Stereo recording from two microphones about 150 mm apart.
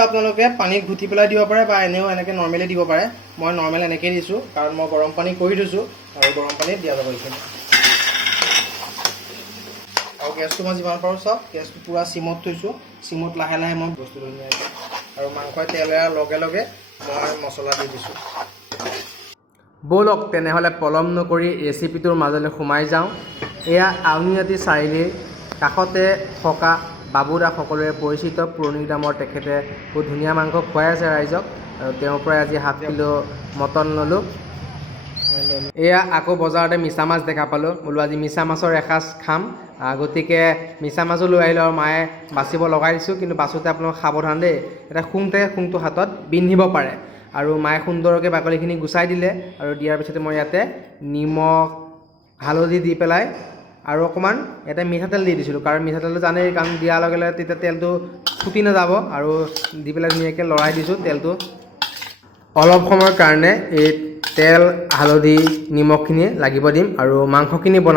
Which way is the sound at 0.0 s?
65° right (ahead or behind).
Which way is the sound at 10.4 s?
60° right (ahead or behind).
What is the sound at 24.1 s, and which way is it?
A man's voice, 10° left (ahead or behind).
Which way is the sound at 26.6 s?
15° right (ahead or behind).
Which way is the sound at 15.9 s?
90° right.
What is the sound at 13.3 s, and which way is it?
A man's voice, 60° right (ahead or behind).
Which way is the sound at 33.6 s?
15° right (ahead or behind).